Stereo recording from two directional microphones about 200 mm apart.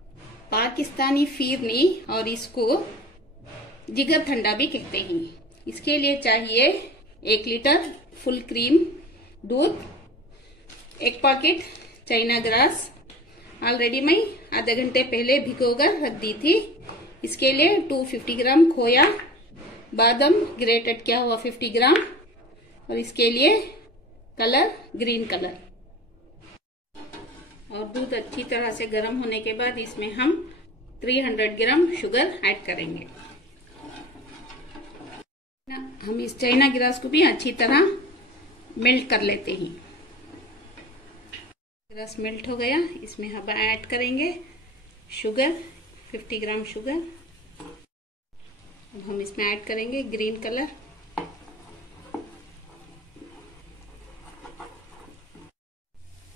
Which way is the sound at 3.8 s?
50° left (ahead or behind).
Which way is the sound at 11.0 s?
55° left (ahead or behind).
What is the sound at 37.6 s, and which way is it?
A woman's voice, 55° left (ahead or behind).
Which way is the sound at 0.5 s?
50° left (ahead or behind).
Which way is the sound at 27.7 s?
60° left (ahead or behind).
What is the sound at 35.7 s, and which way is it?
Speech, 50° left (ahead or behind).